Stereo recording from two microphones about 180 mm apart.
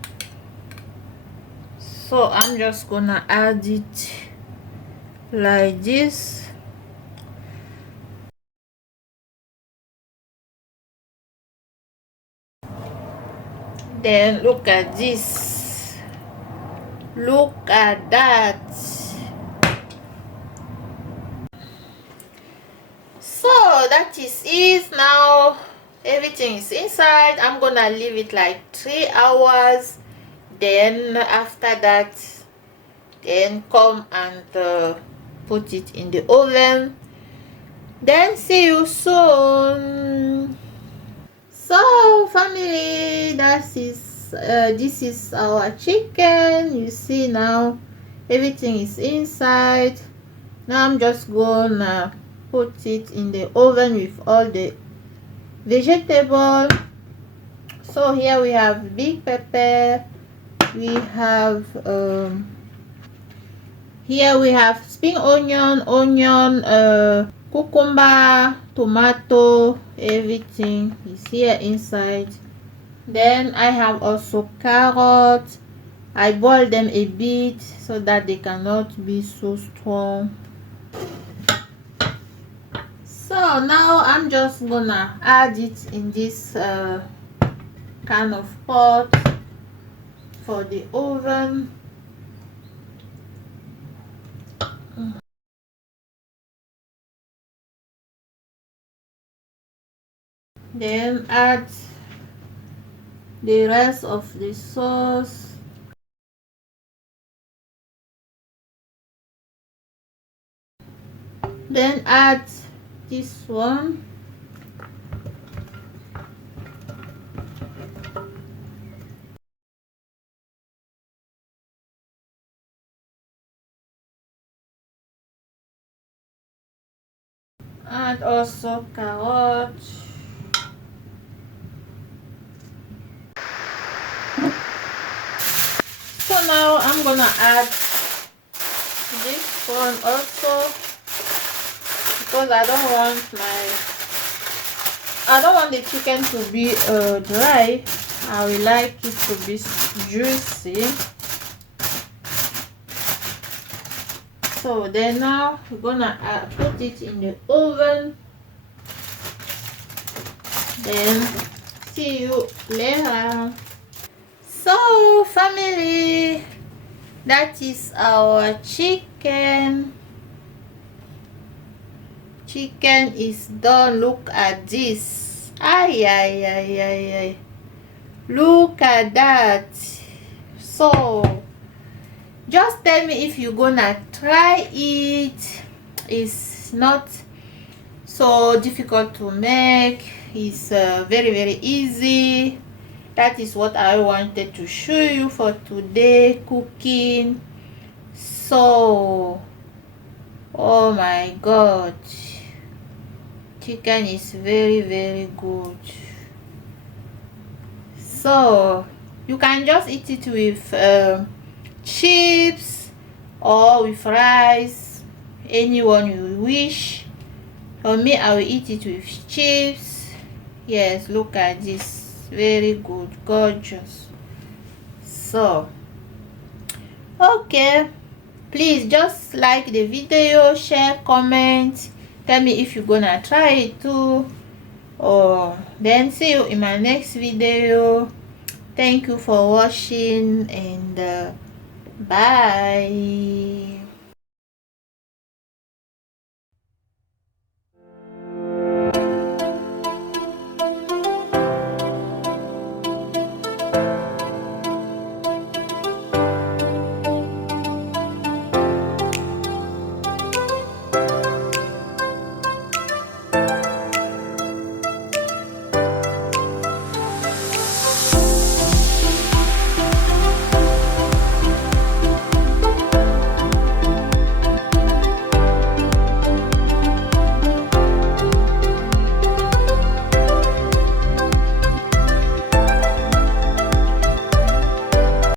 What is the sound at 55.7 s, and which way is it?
A woman's voice, 20° left (ahead or behind).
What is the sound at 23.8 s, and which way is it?
A woman's voice, 45° left (ahead or behind).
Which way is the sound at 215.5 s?
55° left (ahead or behind).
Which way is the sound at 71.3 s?
30° left (ahead or behind).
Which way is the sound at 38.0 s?
40° left (ahead or behind).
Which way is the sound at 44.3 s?
20° left (ahead or behind).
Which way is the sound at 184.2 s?
65° left (ahead or behind).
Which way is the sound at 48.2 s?
20° left (ahead or behind).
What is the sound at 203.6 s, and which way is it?
A woman's voice, 55° left (ahead or behind).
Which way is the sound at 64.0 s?
30° left (ahead or behind).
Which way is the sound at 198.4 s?
50° left (ahead or behind).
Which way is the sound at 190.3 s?
55° left (ahead or behind).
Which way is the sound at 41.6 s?
25° left (ahead or behind).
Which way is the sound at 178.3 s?
45° left (ahead or behind).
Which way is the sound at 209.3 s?
55° left (ahead or behind).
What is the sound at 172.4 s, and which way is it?
Speech, 45° left (ahead or behind).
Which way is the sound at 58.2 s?
20° left (ahead or behind).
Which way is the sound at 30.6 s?
40° left (ahead or behind).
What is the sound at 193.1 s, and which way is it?
Speech, 50° left (ahead or behind).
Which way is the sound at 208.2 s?
50° left (ahead or behind).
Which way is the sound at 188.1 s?
60° left (ahead or behind).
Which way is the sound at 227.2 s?
50° left (ahead or behind).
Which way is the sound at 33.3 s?
40° left (ahead or behind).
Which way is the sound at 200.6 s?
50° left (ahead or behind).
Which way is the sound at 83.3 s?
30° left (ahead or behind).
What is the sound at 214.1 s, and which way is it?
A woman's voice, 55° left (ahead or behind).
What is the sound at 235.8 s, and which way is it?
A woman's voice, 55° left (ahead or behind).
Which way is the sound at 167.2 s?
60° left (ahead or behind).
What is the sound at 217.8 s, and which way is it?
A woman's voice, 50° left (ahead or behind).